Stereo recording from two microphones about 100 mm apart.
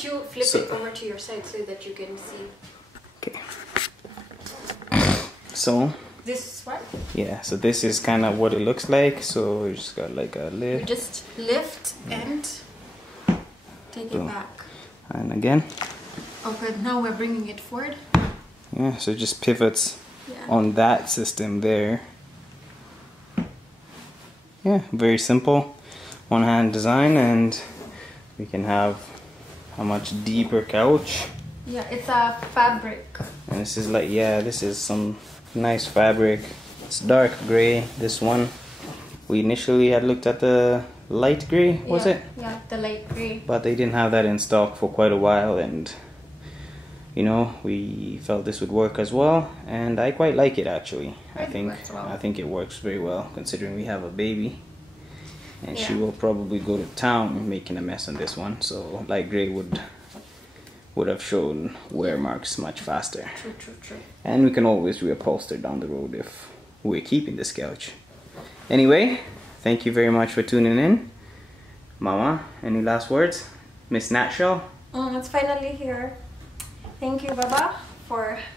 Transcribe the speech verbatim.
You flip so, it over to your side so that you can see. Okay. So. This one? Yeah, so this is kind of what it looks like. So you just got like a lift. You just lift and take Boom. it back. And again. Okay, now we're bringing it forward. Yeah, so it just pivots yeah. on that system there. Yeah, very simple. One hand design, and we can have a much deeper couch. Yeah, it's a fabric. And this is like, yeah, this is some nice fabric. It's dark gray, this one. We initially had looked at the light gray, was yeah, it? Yeah, the light gray. But they didn't have that in stock for quite a while, and you know, we felt this would work as well, and I quite like it actually. I, I think well. I think it works very well, considering we have a baby. And yeah. she will probably go to town making a mess on this one, so light gray would would have shown wear marks much faster. True, true, true. And we can always reupholster down the road if we're keeping this couch. Anyway, thank you very much for tuning in. Mama, any last words? Miss Natshell? Mm, it's finally here. Thank you, Baba, for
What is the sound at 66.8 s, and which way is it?
Speech, centre (ahead or behind).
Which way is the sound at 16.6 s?
5° left (ahead or behind).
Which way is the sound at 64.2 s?
10° right (ahead or behind).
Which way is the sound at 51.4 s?
10° left (ahead or behind).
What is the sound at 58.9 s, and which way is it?
A woman's voice, 5° right (ahead or behind).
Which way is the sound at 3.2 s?
35° left (ahead or behind).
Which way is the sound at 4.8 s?
10° left (ahead or behind).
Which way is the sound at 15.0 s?
15° left (ahead or behind).